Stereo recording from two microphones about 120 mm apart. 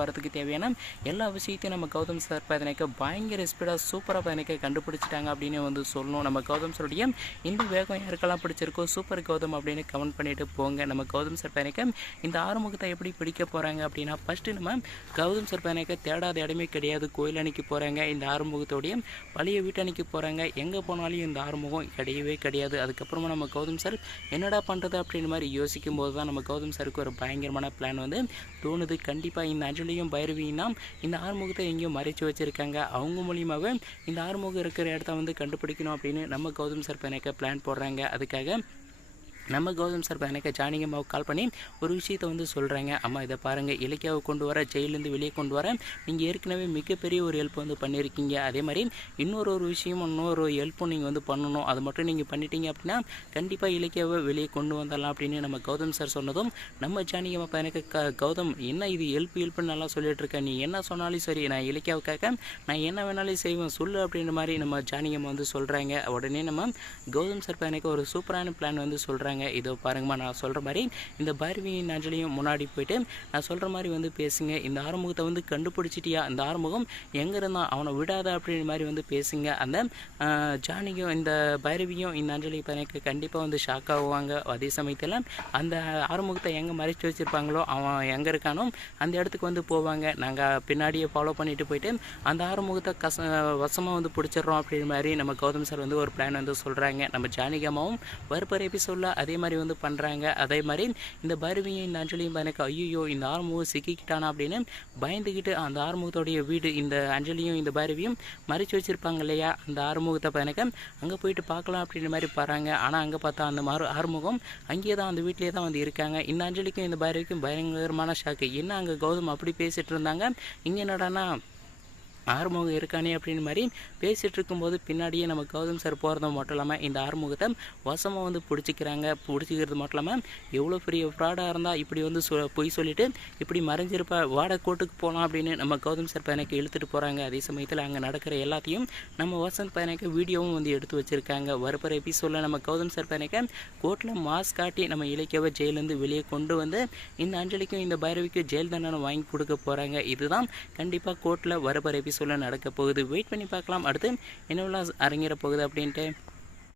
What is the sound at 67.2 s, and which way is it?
Speech, 5° right (ahead or behind).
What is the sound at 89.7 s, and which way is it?
Speech, 10° right (ahead or behind).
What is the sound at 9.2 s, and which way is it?
Speech, 30° left (ahead or behind).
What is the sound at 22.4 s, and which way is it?
Speech, 5° right (ahead or behind).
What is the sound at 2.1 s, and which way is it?
Speech, 10° right (ahead or behind).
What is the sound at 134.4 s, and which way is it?
Speech, 5° right (ahead or behind).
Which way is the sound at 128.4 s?
5° right (ahead or behind).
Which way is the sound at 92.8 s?
Centre (ahead or behind).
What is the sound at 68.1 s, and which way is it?
Speech, 5° right (ahead or behind).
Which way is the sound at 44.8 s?
5° right (ahead or behind).